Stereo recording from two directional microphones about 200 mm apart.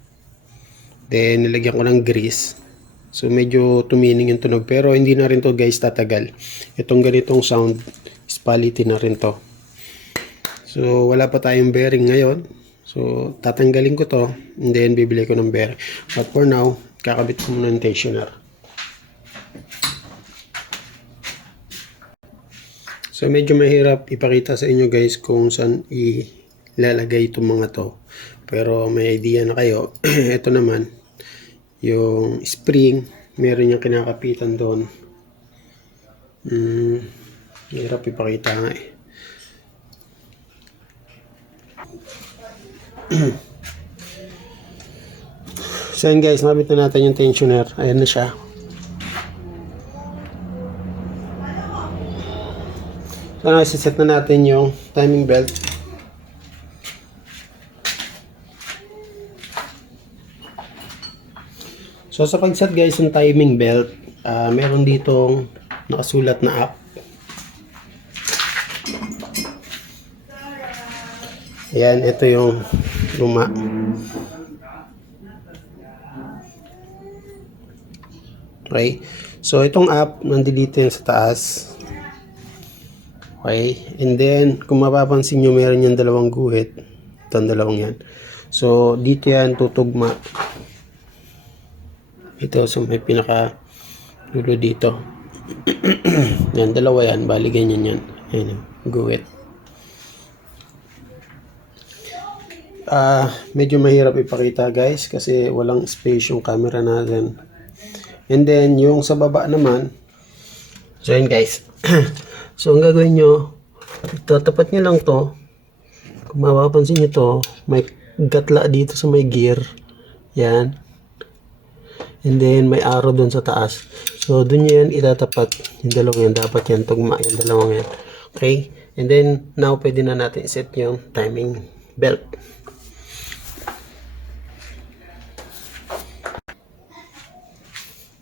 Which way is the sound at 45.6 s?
15° right (ahead or behind).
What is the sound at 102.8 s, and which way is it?
Speech, 20° left (ahead or behind).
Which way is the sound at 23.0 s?
45° left (ahead or behind).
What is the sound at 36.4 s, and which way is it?
Speech, 55° left (ahead or behind).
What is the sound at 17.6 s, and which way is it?
Speech, 35° left (ahead or behind).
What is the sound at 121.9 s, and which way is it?
Speech, 15° right (ahead or behind).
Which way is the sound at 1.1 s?
45° left (ahead or behind).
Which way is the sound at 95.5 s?
20° left (ahead or behind).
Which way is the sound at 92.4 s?
35° left (ahead or behind).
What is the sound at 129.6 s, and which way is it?
Speech, 5° right (ahead or behind).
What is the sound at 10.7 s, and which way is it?
Speech, 50° left (ahead or behind).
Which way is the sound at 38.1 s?
50° left (ahead or behind).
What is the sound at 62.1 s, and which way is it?
Speech, 30° left (ahead or behind).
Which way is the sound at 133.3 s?
Centre (ahead or behind).